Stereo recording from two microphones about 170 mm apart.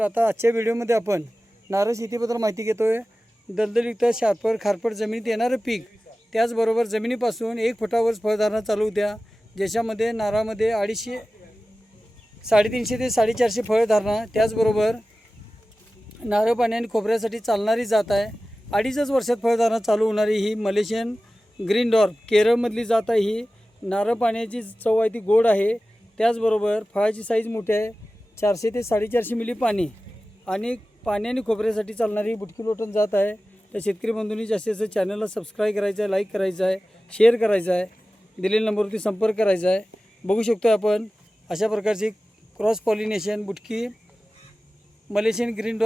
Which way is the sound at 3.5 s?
5° right (ahead or behind).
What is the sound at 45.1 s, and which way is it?
Speech, 5° right (ahead or behind).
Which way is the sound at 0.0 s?
10° right (ahead or behind).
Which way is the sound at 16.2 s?
5° right (ahead or behind).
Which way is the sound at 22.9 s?
5° left (ahead or behind).